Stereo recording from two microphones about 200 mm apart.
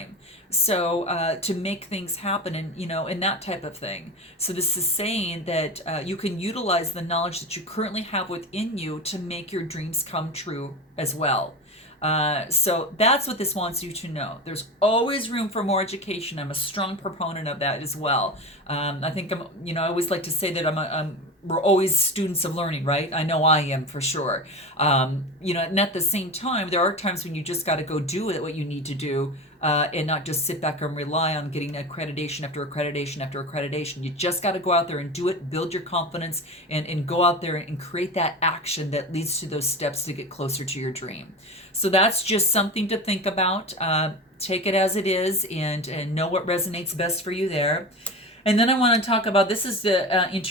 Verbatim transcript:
So uh, to make things happen, and you know, and that type of thing. So this is saying that uh, you can utilize the knowledge that you currently have within you to make your dreams come true as well. Uh, so that's what this wants you to know. There's always room for more education. I'm a strong proponent of that as well. Um, I think I'm, you know, I always like to say that I'm, a, I'm we're always students of learning, right? I know I am for sure. Um, you know, and at the same time, there are times when you just got to go do it, what you need to do, uh, and not just sit back and rely on getting accreditation after accreditation after accreditation. You just got to go out there and do it, build your confidence, and, and go out there and create that action that leads to those steps to get closer to your dream. So that's just something to think about. Uh, take it as it is, and, and know what resonates best for you there. And then I want to talk about, this is the uh, in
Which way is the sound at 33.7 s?
30° left (ahead or behind).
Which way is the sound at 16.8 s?
30° left (ahead or behind).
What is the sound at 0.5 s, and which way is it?
Speech, 30° left (ahead or behind).